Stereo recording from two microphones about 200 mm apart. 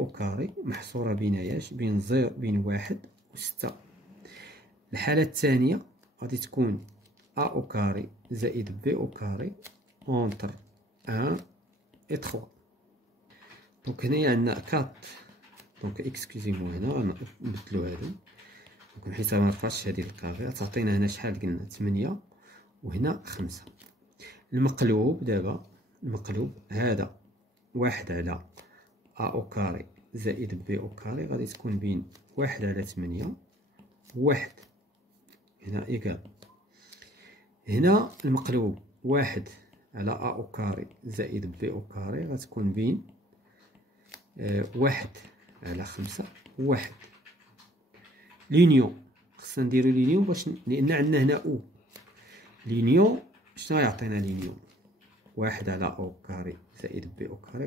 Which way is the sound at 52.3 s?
55° right (ahead or behind).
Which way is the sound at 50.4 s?
55° right (ahead or behind).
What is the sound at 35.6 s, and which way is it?
Speech, 60° right (ahead or behind).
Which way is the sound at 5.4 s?
55° right (ahead or behind).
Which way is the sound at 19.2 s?
55° right (ahead or behind).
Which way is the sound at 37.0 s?
50° right (ahead or behind).